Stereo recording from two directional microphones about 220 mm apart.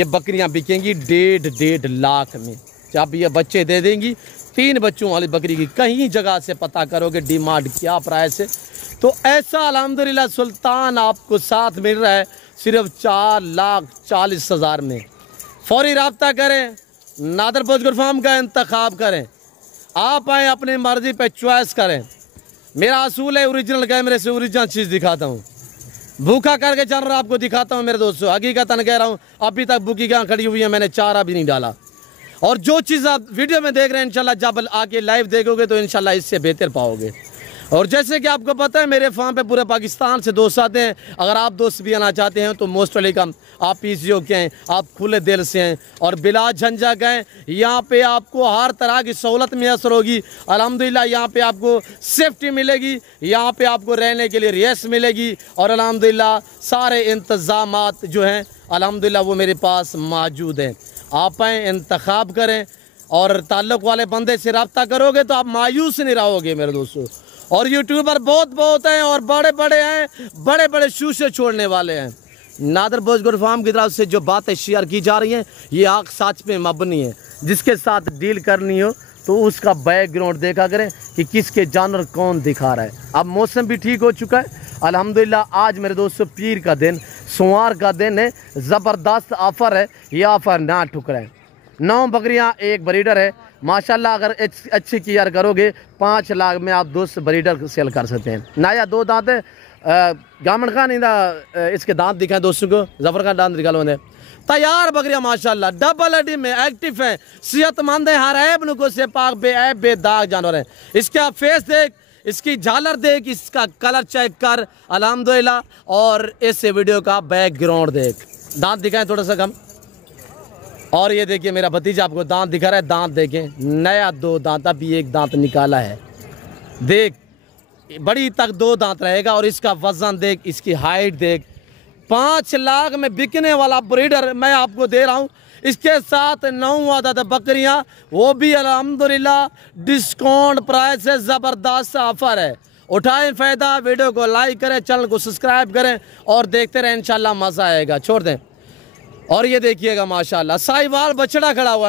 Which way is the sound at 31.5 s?
30° left (ahead or behind).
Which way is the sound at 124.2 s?
35° left (ahead or behind).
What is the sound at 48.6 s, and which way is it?
Speech, 10° left (ahead or behind).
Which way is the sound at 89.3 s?
15° left (ahead or behind).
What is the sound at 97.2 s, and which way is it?
A man's voice, centre (ahead or behind).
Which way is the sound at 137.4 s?
10° left (ahead or behind).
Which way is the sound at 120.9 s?
15° left (ahead or behind).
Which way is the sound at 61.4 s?
5° left (ahead or behind).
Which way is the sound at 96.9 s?
15° left (ahead or behind).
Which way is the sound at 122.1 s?
35° left (ahead or behind).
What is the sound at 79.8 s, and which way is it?
Speech, centre (ahead or behind).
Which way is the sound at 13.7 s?
35° left (ahead or behind).